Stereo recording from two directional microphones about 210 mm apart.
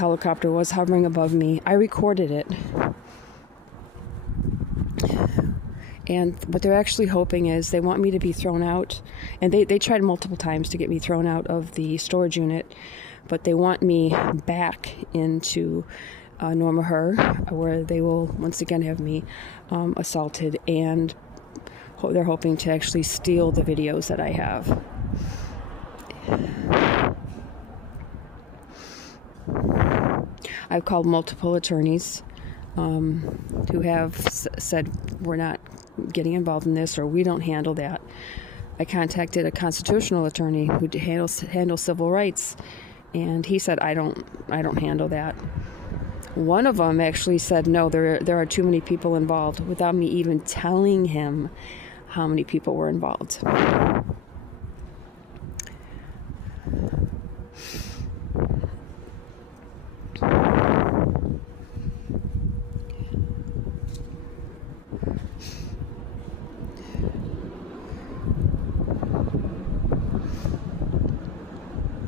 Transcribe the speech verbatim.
helicopter was hovering above me. I recorded it. And what they're actually hoping is they want me to be thrown out. And they, they tried multiple times to get me thrown out of the storage unit. But they want me back into uh, Normaher, where they will once again have me um, assaulted. And ho- they're hoping to actually steal the videos that I have. I've called multiple attorneys um, who have s- said we're not getting involved in this, or we don't handle that. I contacted a constitutional attorney who handles handles civil rights, and he said I don't I don't handle that. One of them actually said no, there there are too many people involved, without me even telling him how many people were involved.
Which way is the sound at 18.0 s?
40° left (ahead or behind).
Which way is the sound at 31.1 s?
35° left (ahead or behind).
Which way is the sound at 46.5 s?
45° left (ahead or behind).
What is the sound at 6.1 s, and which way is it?
Speech, 45° left (ahead or behind).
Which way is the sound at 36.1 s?
40° left (ahead or behind).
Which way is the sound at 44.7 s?
35° left (ahead or behind).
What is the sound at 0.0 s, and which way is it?
Speech, 35° left (ahead or behind).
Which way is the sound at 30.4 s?
35° left (ahead or behind).